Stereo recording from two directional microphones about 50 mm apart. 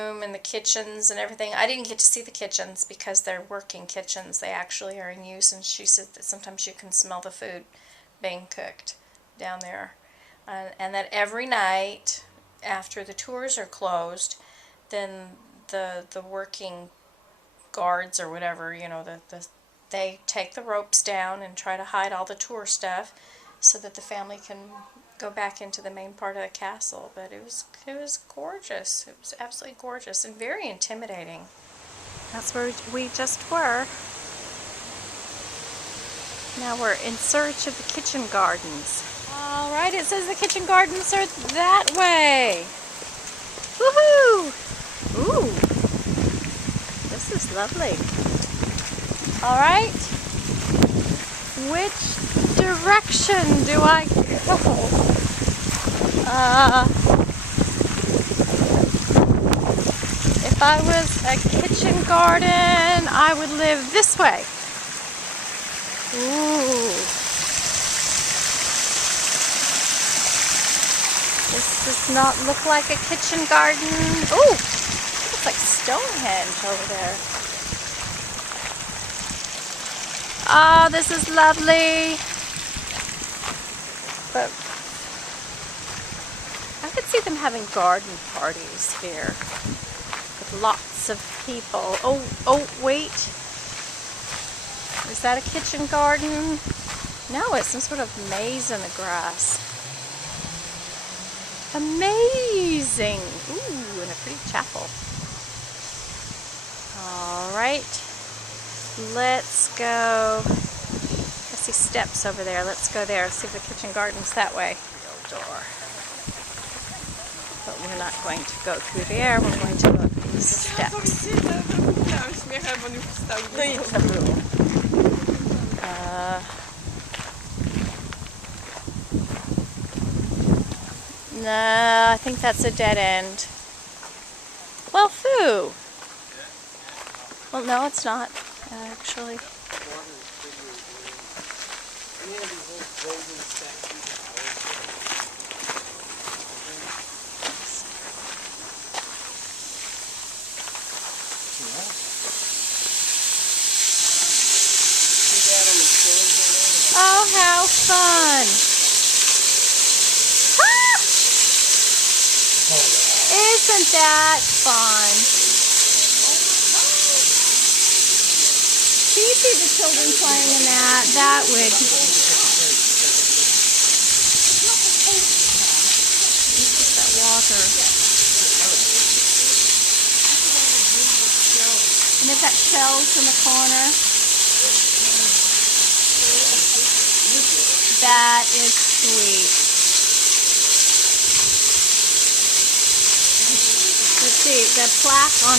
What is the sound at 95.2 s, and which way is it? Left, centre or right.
Speech, left.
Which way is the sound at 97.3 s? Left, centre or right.
Centre.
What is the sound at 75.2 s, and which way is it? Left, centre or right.
Rain, centre.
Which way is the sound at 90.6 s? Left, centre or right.
Centre.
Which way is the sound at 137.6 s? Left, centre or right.
Centre.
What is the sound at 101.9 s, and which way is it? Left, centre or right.
Speech, left.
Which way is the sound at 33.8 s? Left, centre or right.
Right.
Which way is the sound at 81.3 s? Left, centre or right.
Centre.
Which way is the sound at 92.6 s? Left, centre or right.
Centre.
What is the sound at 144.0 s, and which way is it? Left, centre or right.
Walk, centre.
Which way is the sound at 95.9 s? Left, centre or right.
Centre.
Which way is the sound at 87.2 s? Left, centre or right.
Centre.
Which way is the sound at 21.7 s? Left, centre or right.
Centre.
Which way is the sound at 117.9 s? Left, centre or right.
Left.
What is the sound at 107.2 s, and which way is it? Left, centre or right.
Speech, centre.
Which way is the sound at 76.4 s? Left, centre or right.
Left.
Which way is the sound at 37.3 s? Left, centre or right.
Centre.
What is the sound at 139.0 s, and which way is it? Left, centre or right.
Speech, centre.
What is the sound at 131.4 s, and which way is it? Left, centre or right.
Speech, centre.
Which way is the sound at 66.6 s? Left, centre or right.
Centre.